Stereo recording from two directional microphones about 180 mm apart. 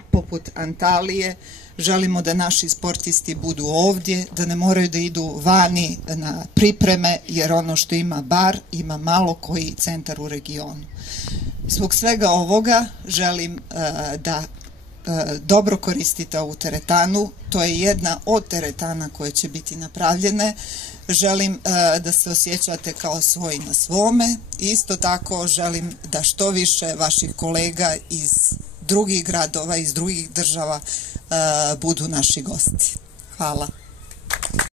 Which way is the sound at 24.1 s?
40° right (ahead or behind).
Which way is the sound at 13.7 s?
30° right (ahead or behind).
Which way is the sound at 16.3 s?
35° right (ahead or behind).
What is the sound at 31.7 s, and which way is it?
Speech, 40° right (ahead or behind).